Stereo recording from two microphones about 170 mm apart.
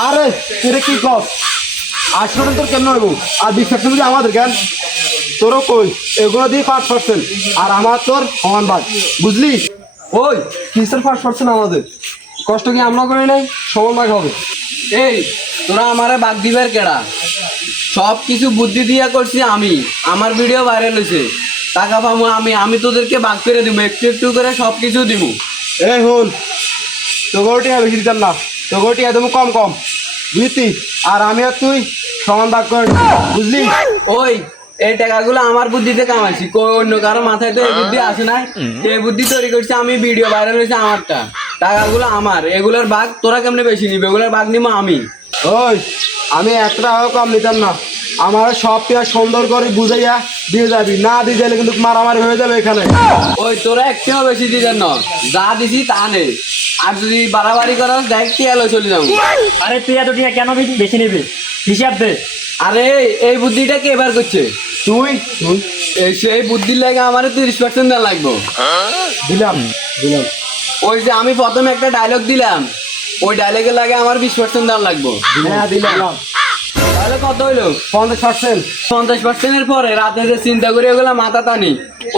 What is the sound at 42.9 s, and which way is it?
Speech, 5° left (ahead or behind).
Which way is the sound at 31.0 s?
Centre (ahead or behind).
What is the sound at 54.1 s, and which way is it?
A man's voice, 25° left (ahead or behind).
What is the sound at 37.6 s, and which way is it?
Speech, centre (ahead or behind).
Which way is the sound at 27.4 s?
10° left (ahead or behind).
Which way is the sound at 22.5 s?
5° left (ahead or behind).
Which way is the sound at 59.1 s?
Centre (ahead or behind).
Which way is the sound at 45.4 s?
10° left (ahead or behind).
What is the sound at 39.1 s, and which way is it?
Speech, centre (ahead or behind).